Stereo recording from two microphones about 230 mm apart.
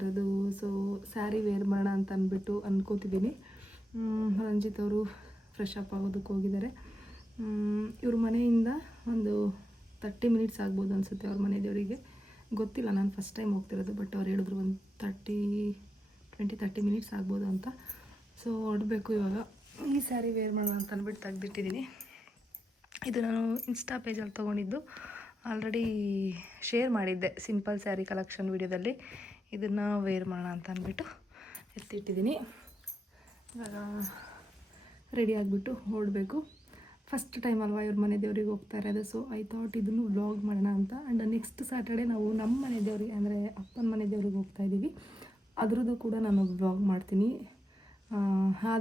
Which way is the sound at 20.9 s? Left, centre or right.
Centre.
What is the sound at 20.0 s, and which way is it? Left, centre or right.
Speech, right.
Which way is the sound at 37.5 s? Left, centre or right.
Centre.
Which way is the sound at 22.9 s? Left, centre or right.
Centre.